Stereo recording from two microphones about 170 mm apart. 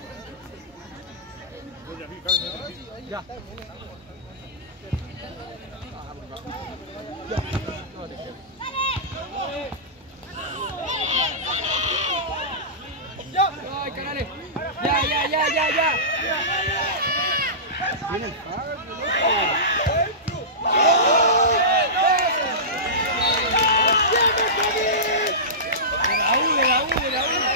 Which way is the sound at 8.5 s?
30° left (ahead or behind).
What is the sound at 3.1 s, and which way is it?
Speech, 20° right (ahead or behind).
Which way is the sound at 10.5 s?
40° right (ahead or behind).